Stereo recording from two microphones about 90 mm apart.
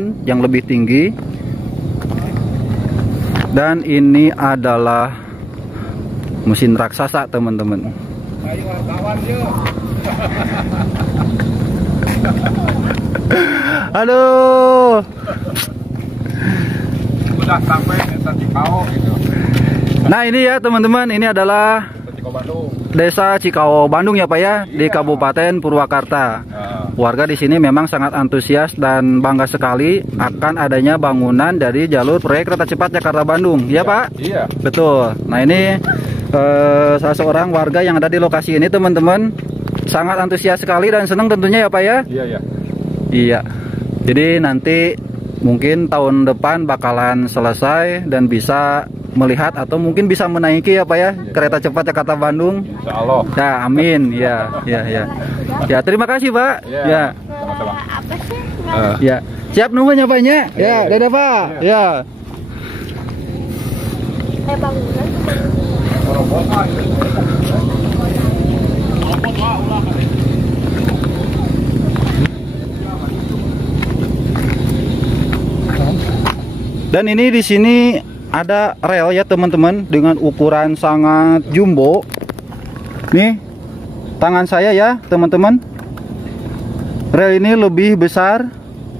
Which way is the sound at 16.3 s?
40° right (ahead or behind).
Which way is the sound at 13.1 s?
40° right (ahead or behind).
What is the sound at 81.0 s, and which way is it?
Speech, 20° left (ahead or behind).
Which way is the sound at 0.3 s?
20° right (ahead or behind).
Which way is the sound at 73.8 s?
40° left (ahead or behind).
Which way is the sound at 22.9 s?
20° right (ahead or behind).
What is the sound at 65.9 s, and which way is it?
Vehicle, 20° right (ahead or behind).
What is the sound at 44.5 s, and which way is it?
Speech, 25° right (ahead or behind).